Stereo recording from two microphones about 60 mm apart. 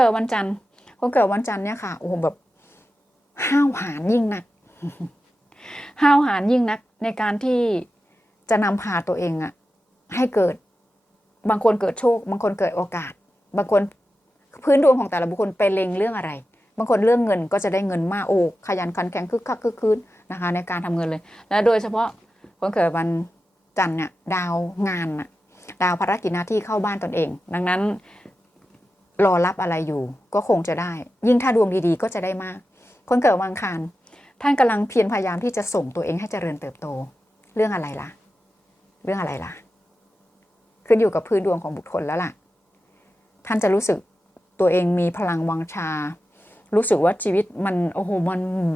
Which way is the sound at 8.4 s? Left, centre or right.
Left.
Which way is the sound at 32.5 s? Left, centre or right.
Left.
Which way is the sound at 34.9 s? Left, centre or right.
Left.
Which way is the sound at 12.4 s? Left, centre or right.
Left.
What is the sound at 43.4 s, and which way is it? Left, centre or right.
A woman's voice, left.